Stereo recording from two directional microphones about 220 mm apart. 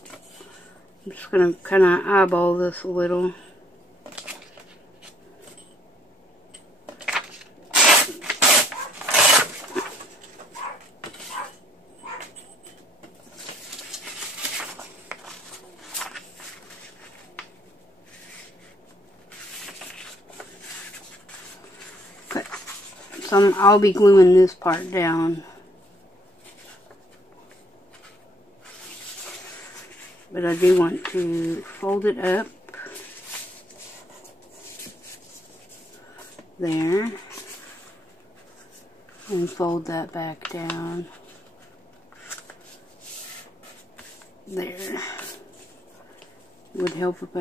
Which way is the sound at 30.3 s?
10° left (ahead or behind).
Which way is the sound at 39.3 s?
15° left (ahead or behind).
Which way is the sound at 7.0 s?
5° right (ahead or behind).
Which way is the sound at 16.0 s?
Centre (ahead or behind).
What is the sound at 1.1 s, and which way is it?
Speech, 5° left (ahead or behind).